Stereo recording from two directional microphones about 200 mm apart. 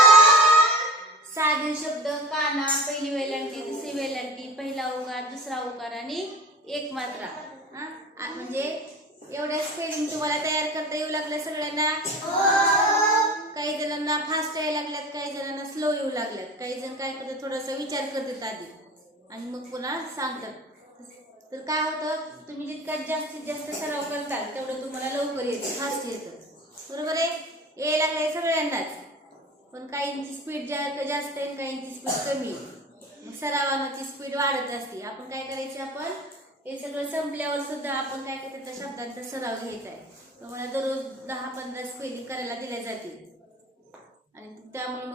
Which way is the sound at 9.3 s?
15° right (ahead or behind).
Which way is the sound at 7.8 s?
10° right (ahead or behind).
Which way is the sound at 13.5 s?
15° right (ahead or behind).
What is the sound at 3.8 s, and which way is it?
A woman's voice, centre (ahead or behind).